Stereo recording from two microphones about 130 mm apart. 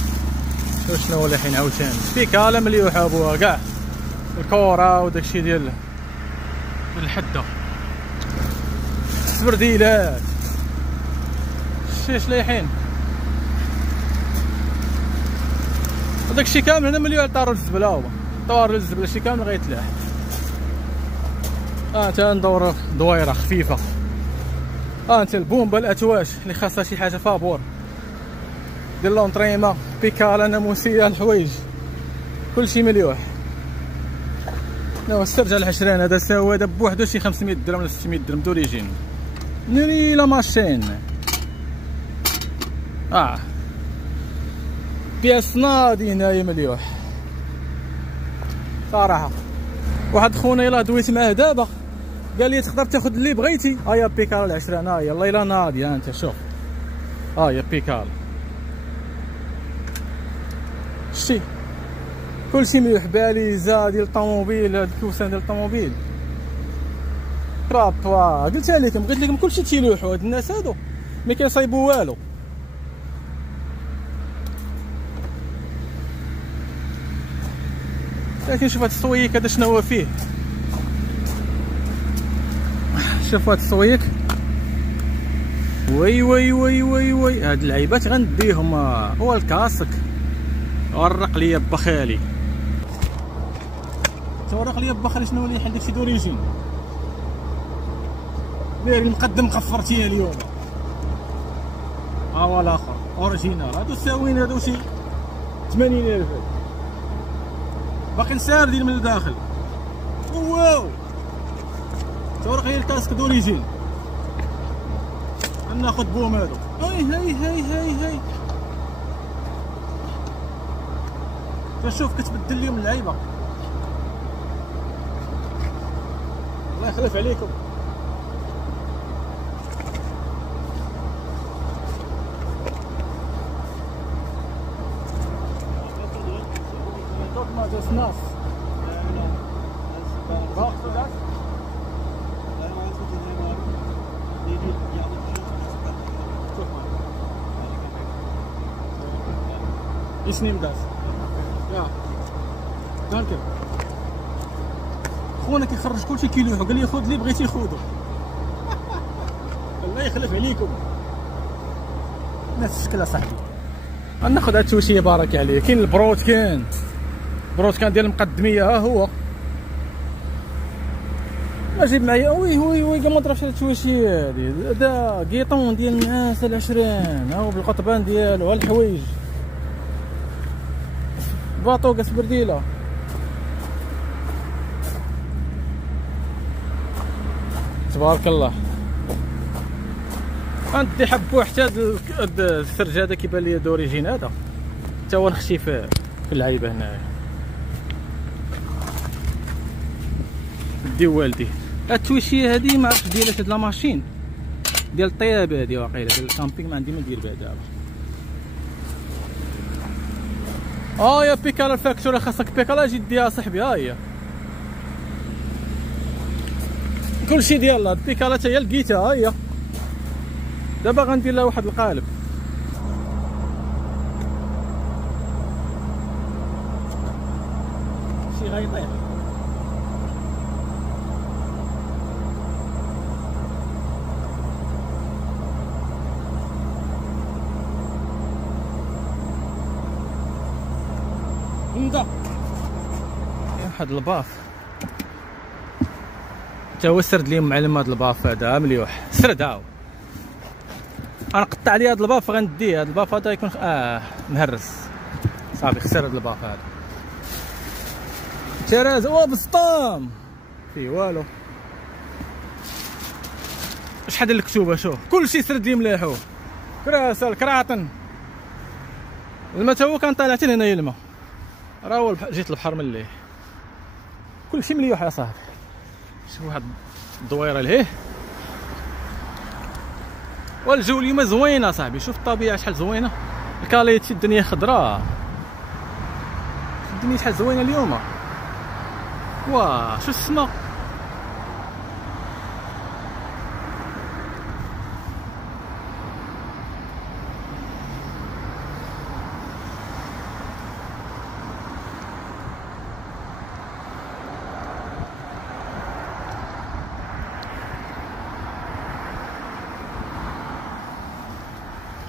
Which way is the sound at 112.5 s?
25° left (ahead or behind).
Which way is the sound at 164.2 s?
20° left (ahead or behind).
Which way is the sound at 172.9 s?
60° left (ahead or behind).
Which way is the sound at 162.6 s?
30° left (ahead or behind).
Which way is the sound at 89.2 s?
25° left (ahead or behind).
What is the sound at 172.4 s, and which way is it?
Speech, 35° left (ahead or behind).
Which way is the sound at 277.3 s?
10° right (ahead or behind).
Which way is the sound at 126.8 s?
30° left (ahead or behind).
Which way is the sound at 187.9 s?
30° left (ahead or behind).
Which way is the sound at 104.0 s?
25° left (ahead or behind).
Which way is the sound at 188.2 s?
50° left (ahead or behind).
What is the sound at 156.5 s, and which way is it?
Speech, 20° left (ahead or behind).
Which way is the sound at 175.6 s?
35° left (ahead or behind).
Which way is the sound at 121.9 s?
25° left (ahead or behind).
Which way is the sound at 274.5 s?
20° left (ahead or behind).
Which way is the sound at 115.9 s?
30° left (ahead or behind).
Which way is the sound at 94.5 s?
30° left (ahead or behind).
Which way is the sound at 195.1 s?
Centre (ahead or behind).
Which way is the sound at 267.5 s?
5° left (ahead or behind).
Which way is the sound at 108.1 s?
25° left (ahead or behind).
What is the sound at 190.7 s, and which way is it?
Speech, centre (ahead or behind).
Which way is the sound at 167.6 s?
10° left (ahead or behind).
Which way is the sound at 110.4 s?
25° left (ahead or behind).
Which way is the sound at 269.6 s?
10° left (ahead or behind).